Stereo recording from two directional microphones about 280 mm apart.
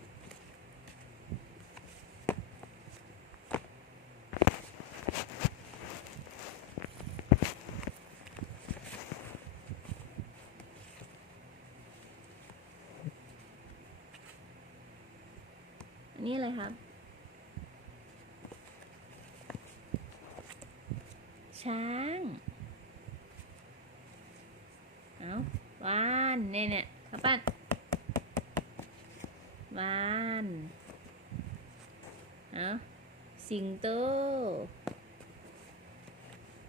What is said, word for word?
นี่อะไรครับช้างเอาบ้านเนี่ยเนี่ยครับป้าบ้านเอาสิงโต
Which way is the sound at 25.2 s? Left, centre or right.
Right.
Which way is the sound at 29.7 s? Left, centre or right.
Centre.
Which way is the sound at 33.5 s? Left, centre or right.
Right.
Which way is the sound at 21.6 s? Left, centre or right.
Right.